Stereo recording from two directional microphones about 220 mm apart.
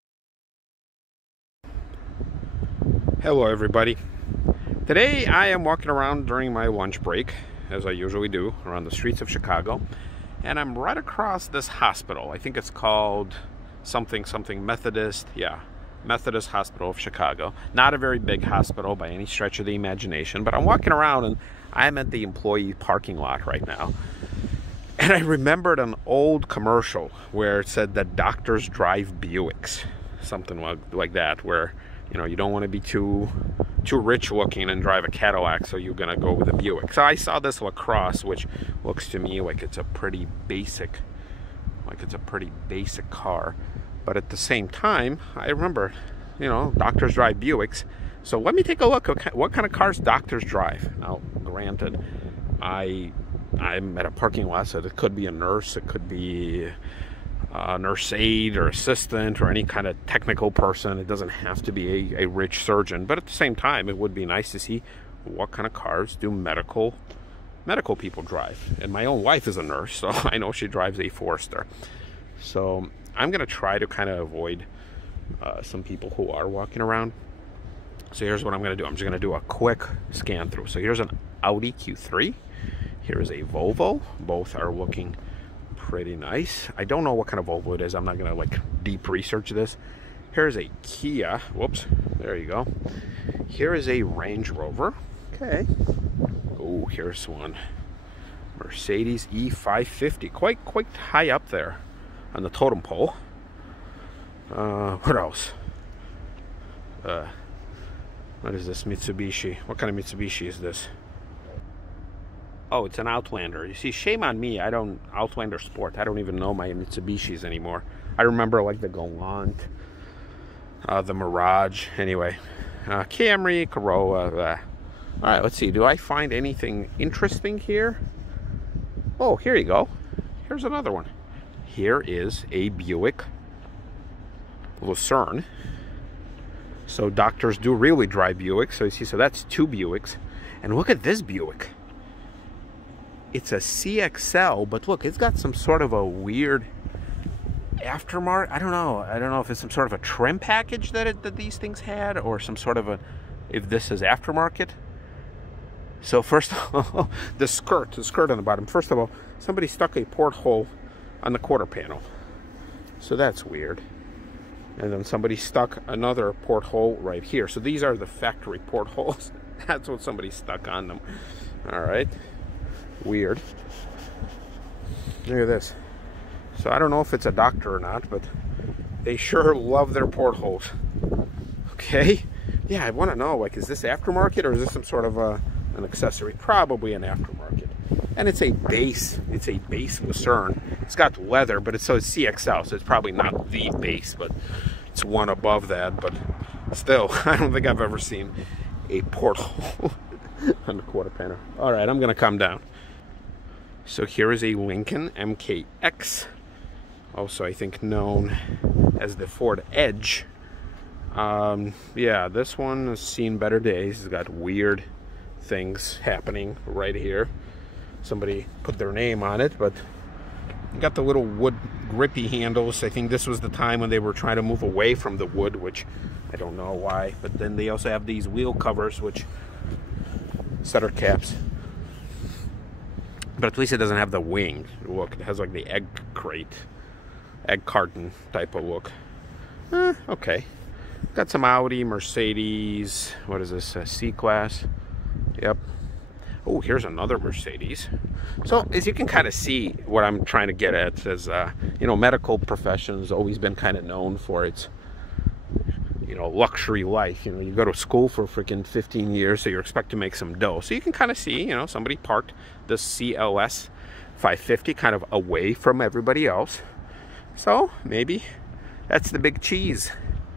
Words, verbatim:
Hello everybody. Today I am walking around during my lunch break, as I usually do, around the streets of Chicago, and I'm right across this hospital. I think it's called something something Methodist, yeah, Methodist Hospital of Chicago. Not a very big hospital by any stretch of the imagination, but I'm walking around and I'm at the employee parking lot right now. And I remembered an old commercial where it said that doctors drive Buicks, something like, like that, where you know, you don't want to be too too rich looking and drive a Cadillac, so you're going to go with a Buick. So I saw this LaCrosse, which looks to me like it's a pretty basic, like it's a pretty basic car. But at the same time, I remember, you know, doctors drive Buicks. So let me take a look at what kind of cars doctors drive. Now, granted, I, I'm at a parking lot, so it could be a nurse, it could be a nurse aide or assistant or any kind of technical person. It doesn't have to be a, a rich surgeon, but at the same time it would be nice to see what kind of cars do medical medical people drive. And my own wife is a nurse, so I know she drives a Forester. So I'm gonna try to kind of avoid uh, some people who are walking around. So here's what I'm gonna do. I'm just gonna do a quick scan through. So here's an Audi Q three, here's a Volvo. Both are looking pretty nice. I don't know what kind of Volvo it is. I'm not gonna like deep research this. Here's a Kia. Whoops, there you go. Here is a Range Rover. Okay. Oh, here's one. Mercedes E five fifty. Quite quite high up there on the totem pole. Uh, what else? Uh, what is this? Mitsubishi. What kind of Mitsubishi is this? Oh, it's an Outlander. You see, shame on me. I don't, Outlander Sport. I don't even know my Mitsubishis anymore. I remember like the Galant, uh, the Mirage. Anyway, uh, Camry, Corolla. Uh. All right, let's see. Do I find anything interesting here? Oh, here you go. Here's another one. Here is a Buick Lucerne. So doctors do really drive Buicks. So you see, so that's two Buicks. And look at this Buick. It's a C X L, but look, it's got some sort of a weird aftermarket. I don't know. I don't know if it's some sort of a trim package that it, that these things had, or some sort of a, if this is aftermarket. So first of all, the skirt, the skirt on the bottom. First of all, somebody stuck a porthole on the quarter panel. So that's weird. And then somebody stuck another porthole right here. So these are the factory portholes. That's what somebody stuck on them. All right. Weird. Look at this. So I don't know if it's a doctor or not, but they sure love their portholes. Okay. Yeah, I want to know, like, is this aftermarket or is this some sort of a, an accessory? Probably an aftermarket. And it's a base. It's a base Lucerne. It's got leather, but it's so it's C X L, so it's probably not the base, but it's one above that. But still, I don't think I've ever seen a porthole on the quarter panel. All right, I'm gonna calm down. So here is a Lincoln M K X, also I think known as the Ford Edge. Um, yeah, this one has seen better days. It's got weird things happening right here. Somebody put their name on it, but you got the little wood grippy handles. I think this was the time when they were trying to move away from the wood, which I don't know why. But then they also have these wheel covers, which center caps. But at least it doesn't have the wing look. It has like the egg crate, egg carton type of look. Eh, okay. Got some Audi, Mercedes. What is this? A C-Class. Yep. Oh, here's another Mercedes. So as you can kind of see, what I'm trying to get at is, uh, you know, medical profession has always been kind of known for its, you know, luxury life. You know, you go to school for freaking fifteen years, so you expect to make some dough. So you can kind of see, you know, somebody parked the C L S five fifty kind of away from everybody else. So maybe that's the big cheese.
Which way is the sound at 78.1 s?
5° left (ahead or behind).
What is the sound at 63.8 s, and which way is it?
Speech, 10° left (ahead or behind).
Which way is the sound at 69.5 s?
10° left (ahead or behind).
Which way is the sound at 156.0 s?
5° left (ahead or behind).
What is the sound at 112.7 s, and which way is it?
Speech, 5° left (ahead or behind).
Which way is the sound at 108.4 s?
5° left (ahead or behind).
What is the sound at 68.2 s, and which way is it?
Speech, 20° left (ahead or behind).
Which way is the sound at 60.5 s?
15° right (ahead or behind).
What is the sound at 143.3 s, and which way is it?
Speech, 10° left (ahead or behind).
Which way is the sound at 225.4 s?
5° left (ahead or behind).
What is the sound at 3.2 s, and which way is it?
A man's voice, centre (ahead or behind).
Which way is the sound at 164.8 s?
Centre (ahead or behind).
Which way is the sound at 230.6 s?
10° left (ahead or behind).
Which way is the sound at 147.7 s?
5° left (ahead or behind).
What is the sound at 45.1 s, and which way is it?
Speech, centre (ahead or behind).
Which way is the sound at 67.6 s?
Centre (ahead or behind).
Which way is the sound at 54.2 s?
20° right (ahead or behind).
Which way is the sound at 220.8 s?
Centre (ahead or behind).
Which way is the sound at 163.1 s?
20° left (ahead or behind).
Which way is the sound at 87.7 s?
25° left (ahead or behind).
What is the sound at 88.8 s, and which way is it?
Speech, 5° right (ahead or behind).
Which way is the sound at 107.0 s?
5° left (ahead or behind).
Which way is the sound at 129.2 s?
10° right (ahead or behind).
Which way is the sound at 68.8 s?
35° left (ahead or behind).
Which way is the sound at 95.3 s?
15° right (ahead or behind).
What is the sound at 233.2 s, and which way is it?
Speech, 10° left (ahead or behind).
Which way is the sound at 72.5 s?
30° left (ahead or behind).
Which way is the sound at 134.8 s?
5° left (ahead or behind).